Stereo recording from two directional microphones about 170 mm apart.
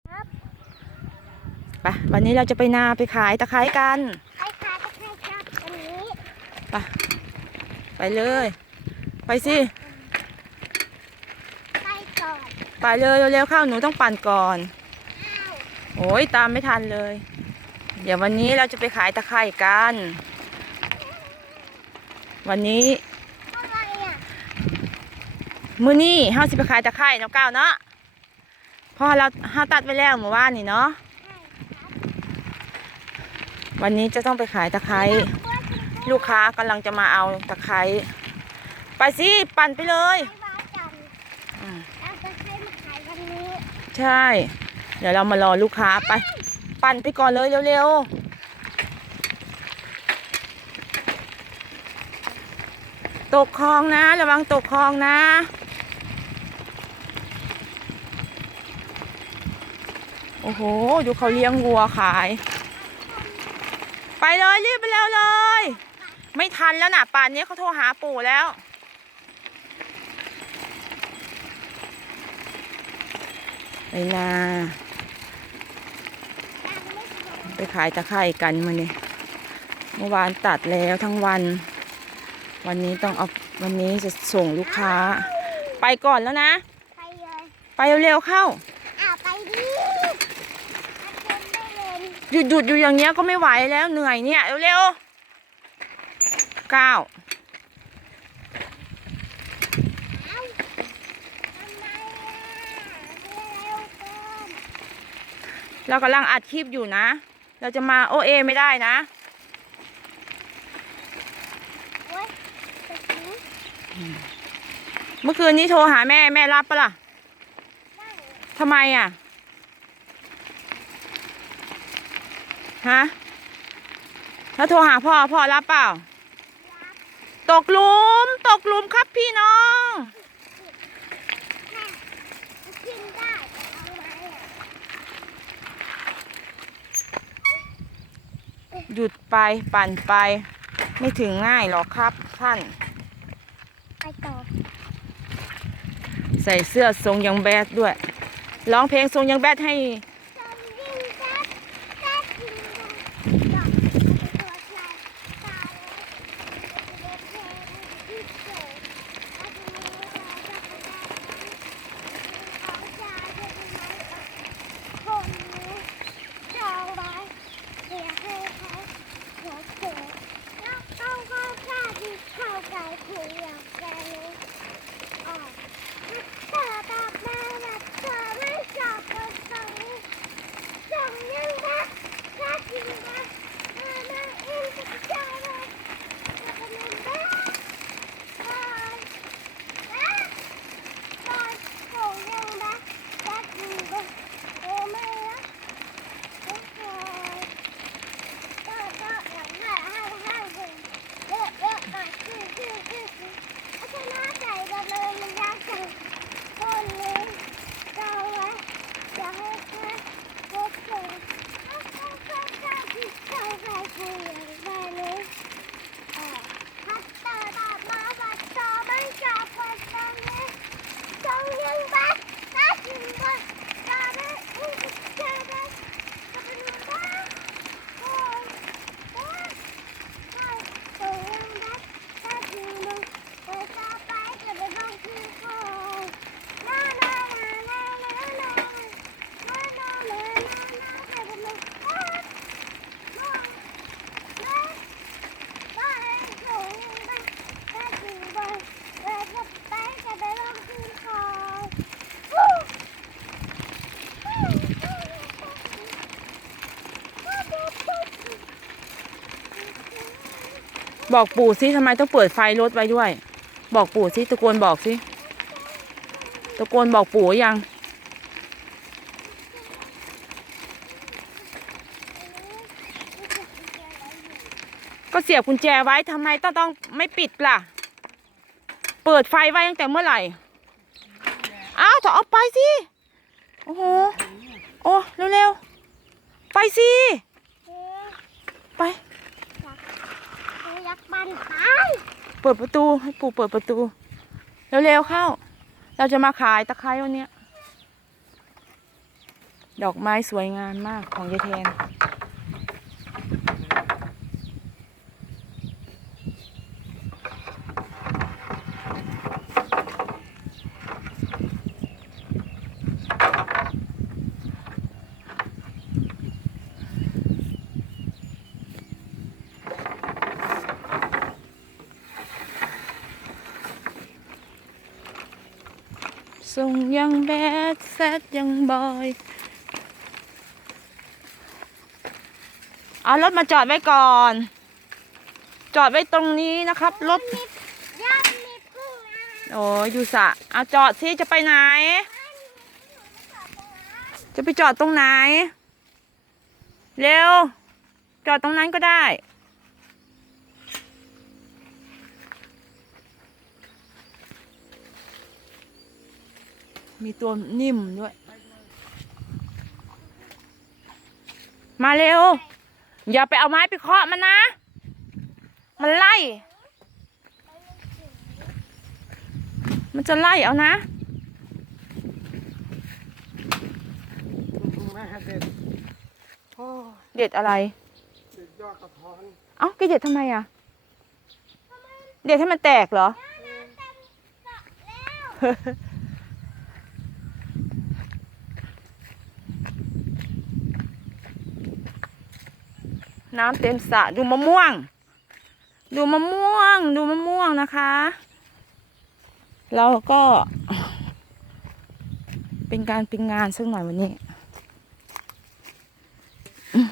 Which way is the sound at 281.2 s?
15° right (ahead or behind).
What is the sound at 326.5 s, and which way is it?
Speech, 10° left (ahead or behind).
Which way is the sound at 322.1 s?
40° right (ahead or behind).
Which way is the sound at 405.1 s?
45° right (ahead or behind).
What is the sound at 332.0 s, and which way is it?
Crushing, 60° right (ahead or behind).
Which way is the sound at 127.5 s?
10° left (ahead or behind).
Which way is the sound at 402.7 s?
15° left (ahead or behind).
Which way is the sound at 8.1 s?
Centre (ahead or behind).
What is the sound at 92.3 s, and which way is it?
Speech, 15° left (ahead or behind).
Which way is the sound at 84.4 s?
15° left (ahead or behind).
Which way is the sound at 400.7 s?
30° left (ahead or behind).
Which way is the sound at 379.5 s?
Centre (ahead or behind).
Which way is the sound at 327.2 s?
10° left (ahead or behind).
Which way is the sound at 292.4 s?
5° left (ahead or behind).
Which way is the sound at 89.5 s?
55° right (ahead or behind).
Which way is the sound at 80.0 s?
10° left (ahead or behind).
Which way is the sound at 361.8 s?
5° left (ahead or behind).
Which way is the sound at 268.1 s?
20° right (ahead or behind).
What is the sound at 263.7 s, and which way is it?
Speech, 15° left (ahead or behind).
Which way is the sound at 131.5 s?
30° right (ahead or behind).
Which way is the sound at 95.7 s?
45° right (ahead or behind).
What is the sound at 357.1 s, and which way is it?
Speech, 20° right (ahead or behind).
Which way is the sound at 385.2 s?
Centre (ahead or behind).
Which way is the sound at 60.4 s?
10° left (ahead or behind).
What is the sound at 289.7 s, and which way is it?
Splash, 5° right (ahead or behind).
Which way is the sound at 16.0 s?
10° left (ahead or behind).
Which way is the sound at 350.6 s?
15° left (ahead or behind).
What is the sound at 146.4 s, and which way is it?
Speech, 10° left (ahead or behind).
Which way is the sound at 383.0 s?
5° right (ahead or behind).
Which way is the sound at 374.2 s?
55° right (ahead or behind).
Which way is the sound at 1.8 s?
5° right (ahead or behind).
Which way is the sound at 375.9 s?
55° right (ahead or behind).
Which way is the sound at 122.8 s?
5° left (ahead or behind).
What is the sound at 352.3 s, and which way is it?
Music, 65° right (ahead or behind).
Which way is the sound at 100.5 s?
55° right (ahead or behind).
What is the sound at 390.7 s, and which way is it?
Horse, 55° right (ahead or behind).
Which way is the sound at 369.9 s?
15° left (ahead or behind).